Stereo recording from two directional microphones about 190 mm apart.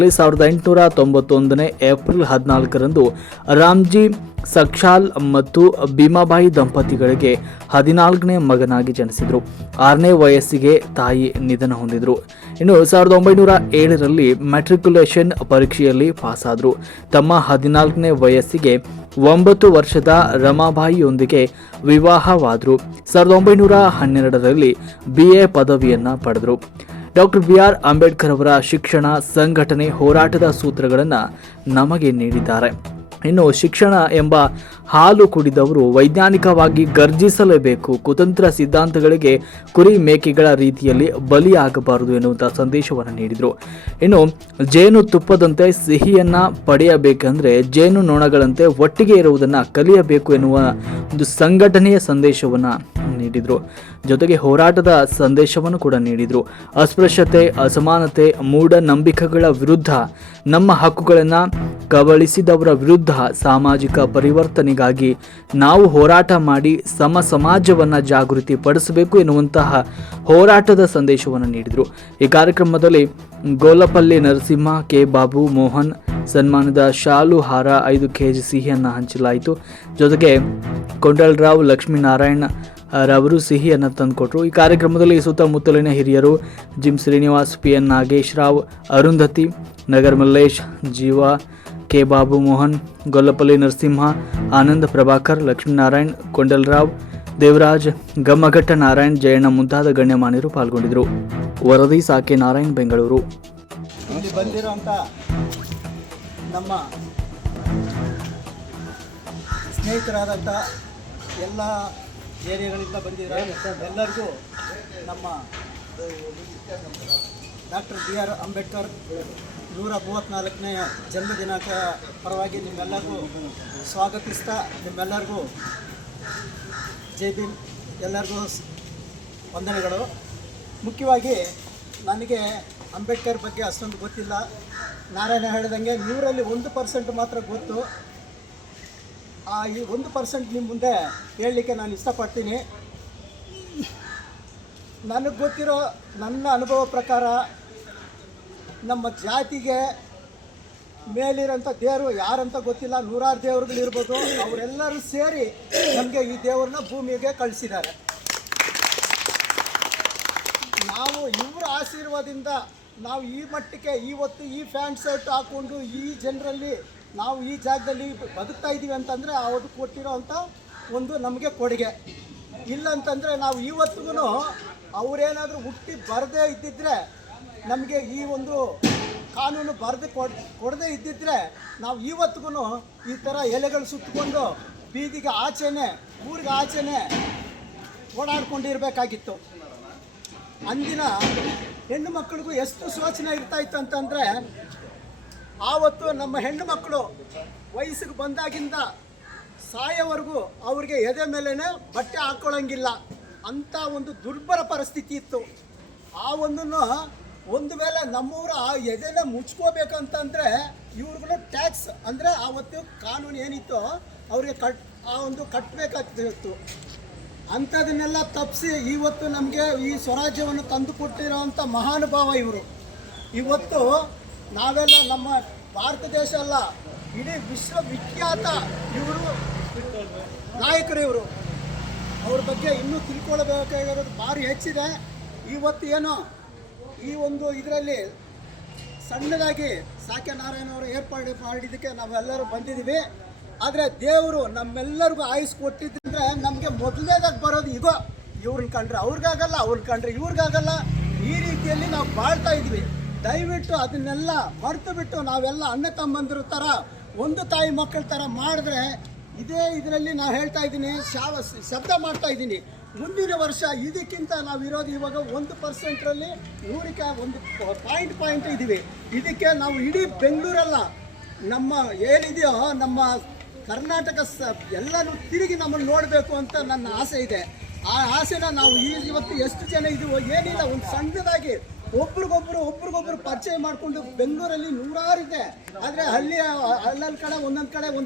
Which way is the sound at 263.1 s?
25° right (ahead or behind).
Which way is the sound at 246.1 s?
35° left (ahead or behind).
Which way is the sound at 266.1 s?
20° left (ahead or behind).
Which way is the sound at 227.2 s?
5° left (ahead or behind).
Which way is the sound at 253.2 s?
15° right (ahead or behind).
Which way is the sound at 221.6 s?
50° left (ahead or behind).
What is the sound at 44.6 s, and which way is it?
Speech, 10° left (ahead or behind).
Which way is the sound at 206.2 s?
10° left (ahead or behind).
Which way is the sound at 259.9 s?
75° right (ahead or behind).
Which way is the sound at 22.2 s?
10° left (ahead or behind).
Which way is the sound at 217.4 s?
65° left (ahead or behind).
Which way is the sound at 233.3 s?
40° right (ahead or behind).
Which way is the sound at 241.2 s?
45° right (ahead or behind).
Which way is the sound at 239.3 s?
75° right (ahead or behind).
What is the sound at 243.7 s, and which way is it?
A man's voice, 30° right (ahead or behind).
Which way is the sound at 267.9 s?
40° left (ahead or behind).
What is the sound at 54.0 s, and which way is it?
Speech, 10° left (ahead or behind).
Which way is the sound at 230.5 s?
20° right (ahead or behind).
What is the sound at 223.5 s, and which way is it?
A man's voice, 45° left (ahead or behind).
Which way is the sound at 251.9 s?
Centre (ahead or behind).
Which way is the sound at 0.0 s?
10° left (ahead or behind).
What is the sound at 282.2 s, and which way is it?
A man's voice, 35° left (ahead or behind).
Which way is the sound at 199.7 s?
5° left (ahead or behind).